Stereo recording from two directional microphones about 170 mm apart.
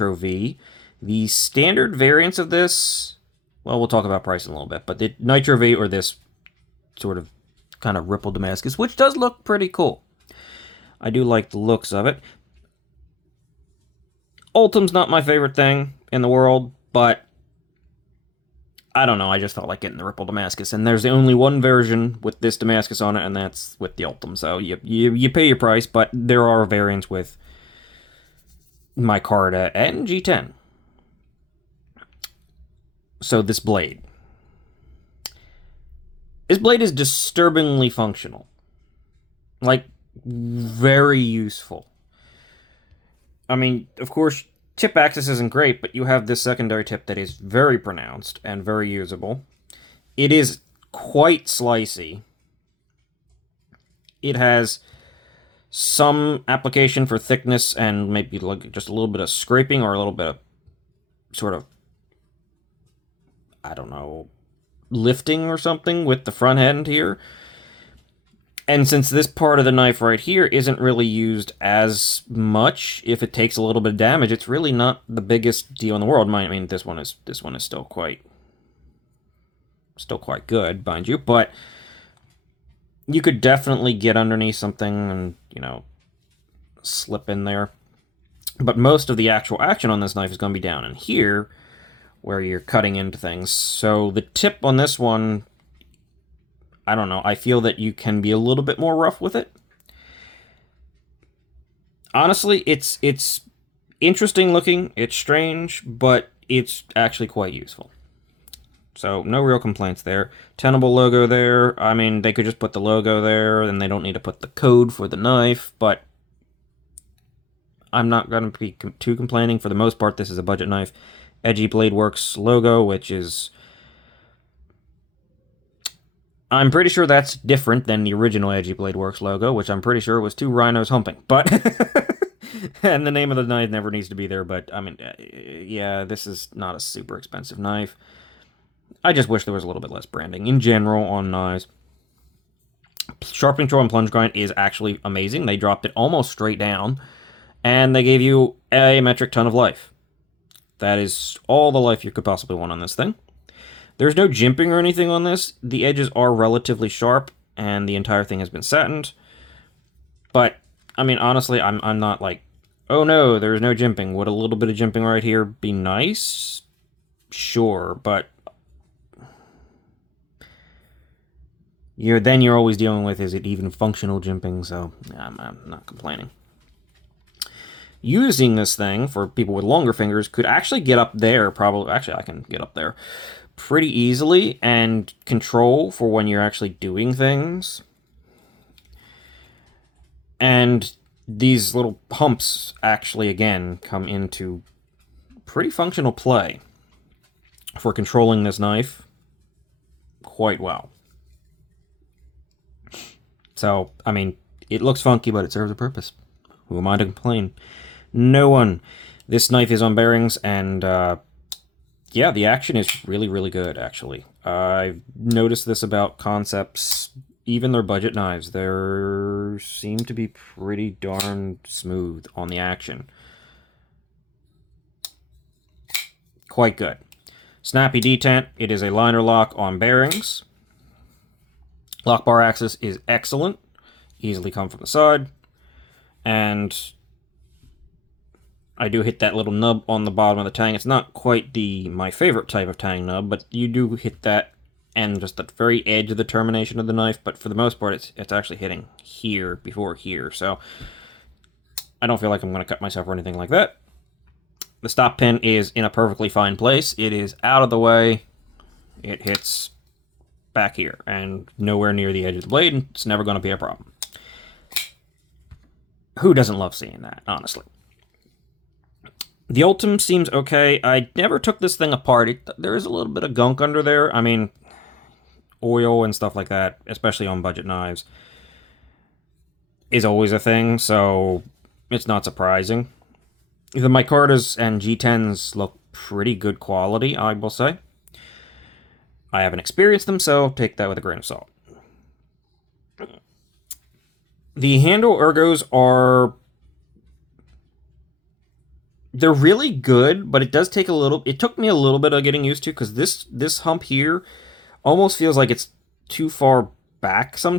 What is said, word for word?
Nitro-V. The standard variants of this, well, we'll talk about price in a little bit, but the Nitro-V or this sort of kind of ripple Damascus, which does look pretty cool. I do like the looks of it. Ultim's not my favorite thing in the world, but I don't know, I just felt like getting the ripple Damascus, and there's only one version with this Damascus on it, and that's with the Ultim, so you, you, you pay your price, but there are variants with micarta and G ten. So this blade. This blade is disturbingly functional. Like, very useful. I mean, of course, tip axis isn't great, but you have this secondary tip that is very pronounced and very usable. It is quite slicey. It has some application for thickness and maybe like just a little bit of scraping or a little bit of sort of, I don't know, lifting or something with the front end here. And since this part of the knife right here isn't really used as much, if it takes a little bit of damage, it's really not the biggest deal in the world. I mean, this one is this one is still quite, still quite good, mind you. But you could definitely get underneath something and, you know, slip in there. But most of the actual action on this knife is going to be down in here, where you're cutting into things. So the tip on this one, I don't know, I feel that you can be a little bit more rough with it. Honestly, it's it's interesting looking, it's strange, but it's actually quite useful. So no real complaints there. Tenable logo there. I mean, they could just put the logo there, and they don't need to put the code for the knife, but I'm not going to be too complaining. For the most part, this is a budget knife. Edgy Blade Works logo, which is, I'm pretty sure that's different than the original Edgy Blade Works logo, which I'm pretty sure was two rhinos humping. But, and the name of the knife never needs to be there, but, I mean, yeah, this is not a super expensive knife. I just wish there was a little bit less branding in general on knives. Sharpening tool and plunge grind is actually amazing. They dropped it almost straight down, and they gave you a metric ton of life. That is all the life you could possibly want on this thing. There's no jimping or anything on this. The edges are relatively sharp, and the entire thing has been satined. But, I mean, honestly, I'm, I'm not like, oh no, there's no jimping. Would a little bit of jimping right here be nice? sure, but you're then you're always dealing with, is it even functional jimping? So I'm, I'm not complaining. Using this thing for people with longer fingers could actually get up there, probably. Actually, I can get up there pretty easily and control for when you're actually doing things. And these little pumps actually, again, come into pretty functional play for controlling this knife quite well. So, I mean, it looks funky, but it serves a purpose. Who am I to complain? No one. This knife is on bearings, and uh, yeah, the action is really, really good, actually. Uh, I've noticed this about Concepts, even their budget knives. They seem to be pretty darn smooth on the action. Quite good. Snappy detent. It is a liner lock on bearings. Lock bar axis is excellent. Easily come from the side. And I do hit that little nub on the bottom of the tang. It's not quite the my favorite type of tang nub, but you do hit that and just the very edge of the termination of the knife, but for the most part it's it's actually hitting here before here. So I don't feel like I'm going to cut myself or anything like that. The stop pin is in a perfectly fine place. It is out of the way. It hits back here and nowhere near the edge of the blade, and it's never going to be a problem. Who doesn't love seeing that, honestly? The Ultem seems okay. I never took this thing apart. It, there is a little bit of gunk under there. I mean, oil and stuff like that, especially on budget knives, is always a thing, so it's not surprising. The Micartas and G tens look pretty good quality, I will say. I haven't experienced them, so take that with a grain of salt. The handle ergos are... they're really good, but it does take a little... it took me a little bit of getting used to, because this, this hump here almost feels like it's too far back sometimes.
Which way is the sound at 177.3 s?
25° left (ahead or behind).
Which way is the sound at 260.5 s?
35° left (ahead or behind).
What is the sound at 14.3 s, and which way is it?
Speech, 35° left (ahead or behind).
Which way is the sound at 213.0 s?
30° left (ahead or behind).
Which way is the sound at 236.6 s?
30° left (ahead or behind).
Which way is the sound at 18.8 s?
30° left (ahead or behind).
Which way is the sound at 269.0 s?
40° left (ahead or behind).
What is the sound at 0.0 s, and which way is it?
Speech, 30° left (ahead or behind).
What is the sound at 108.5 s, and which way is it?
Speech, 40° left (ahead or behind).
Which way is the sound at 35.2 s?
30° left (ahead or behind).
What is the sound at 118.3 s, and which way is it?
Speech, 25° left (ahead or behind).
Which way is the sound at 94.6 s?
25° left (ahead or behind).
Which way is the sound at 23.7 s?
25° left (ahead or behind).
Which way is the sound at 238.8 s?
30° left (ahead or behind).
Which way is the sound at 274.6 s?
45° left (ahead or behind).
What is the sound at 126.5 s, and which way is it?
Speech, 25° left (ahead or behind).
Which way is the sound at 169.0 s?
25° left (ahead or behind).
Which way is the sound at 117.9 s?
30° left (ahead or behind).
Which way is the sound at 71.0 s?
30° left (ahead or behind).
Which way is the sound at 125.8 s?
30° left (ahead or behind).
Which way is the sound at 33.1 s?
25° left (ahead or behind).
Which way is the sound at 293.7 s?
35° left (ahead or behind).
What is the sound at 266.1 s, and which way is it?
Speech, 25° left (ahead or behind).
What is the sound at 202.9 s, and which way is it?
Speech, 35° left (ahead or behind).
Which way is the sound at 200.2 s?
25° left (ahead or behind).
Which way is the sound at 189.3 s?
30° left (ahead or behind).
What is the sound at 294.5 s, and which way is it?
Speech, 30° left (ahead or behind).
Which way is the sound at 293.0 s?
40° left (ahead or behind).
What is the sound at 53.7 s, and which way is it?
Speech, 25° left (ahead or behind).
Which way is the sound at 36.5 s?
30° left (ahead or behind).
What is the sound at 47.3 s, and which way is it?
Speech, 20° left (ahead or behind).